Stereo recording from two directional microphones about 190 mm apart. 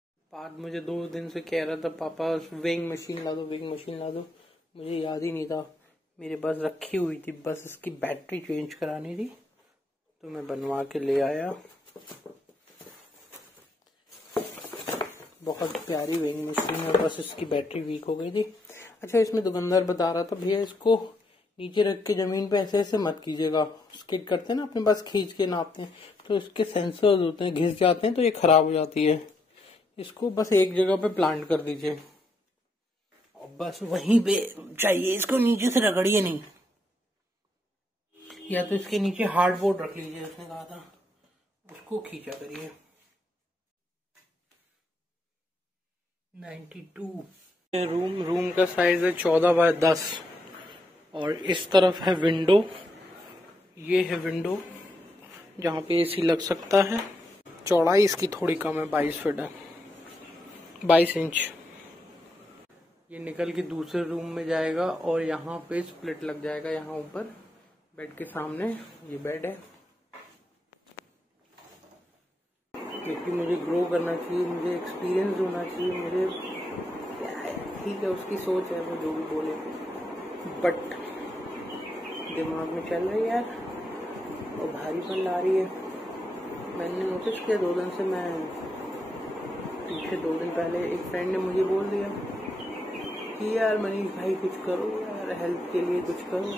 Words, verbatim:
पार्थ मुझे दो दिन से कह रहा था पापा वेइंग मशीन ला दो वेइंग मशीन ला दो, मुझे याद ही नहीं था, मेरे पास रखी हुई थी, बस इसकी बैटरी चेंज करानी थी तो मैं बनवा के ले आया। बहुत प्यारी वेइंग मशीन है, बस इसकी बैटरी वीक हो गई थी। अच्छा, इसमें दुकानदार बता रहा था भैया इसको नीचे रख के जमीन पे ऐसे ऐसे मत कीजिएगा, स्किड करते हैं ना अपने पास खींच के नापते हैं तो इसके सेंसर्स होते हैं, घिस जाते हैं तो ये खराब हो जाती है, इसको बस एक जगह पे प्लांट कर दीजिए और बस वहीं पे चाहिए, इसको नीचे से रगड़िए नहीं, या तो इसके नीचे हार्डबोर्ड रख लीजिए, उसने कहा था उसको खींचा करिए। बानवे रूम रूम का साइज है चौदह बाय दस और इस तरफ है विंडो, ये है विंडो जहाँ पे एसी लग सकता है। चौड़ाई इसकी थोड़ी कम है, बाईस फीट है, बाईस इंच। ये निकल के दूसरे रूम में जाएगा और यहाँ पे स्प्लिट लग जाएगा, यहाँ ऊपर बेड के सामने ये बेड है। क्योंकि मुझे ग्रो करना चाहिए, मुझे एक्सपीरियंस होना चाहिए, मुझे ठीक है उसकी सोच है, वो जो भी बोले, बट दिमाग में चल रही है यार और भारीपन ला रही है। मैंने नोटिस किया दो दिन से, मैं पीछे दो दिन पहले एक फ्रेंड ने मुझे बोल दिया कि यार मनीष भाई कुछ करो यार, हेल्थ के लिए कुछ करो।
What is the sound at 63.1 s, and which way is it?
Speech, 5° right (ahead or behind).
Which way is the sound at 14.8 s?
15° left (ahead or behind).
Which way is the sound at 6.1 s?
5° left (ahead or behind).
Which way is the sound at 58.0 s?
15° right (ahead or behind).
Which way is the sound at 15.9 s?
20° left (ahead or behind).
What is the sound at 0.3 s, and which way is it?
A man's voice, centre (ahead or behind).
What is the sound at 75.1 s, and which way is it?
Speech, 10° left (ahead or behind).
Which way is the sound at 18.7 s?
15° left (ahead or behind).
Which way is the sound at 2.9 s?
20° left (ahead or behind).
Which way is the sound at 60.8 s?
10° right (ahead or behind).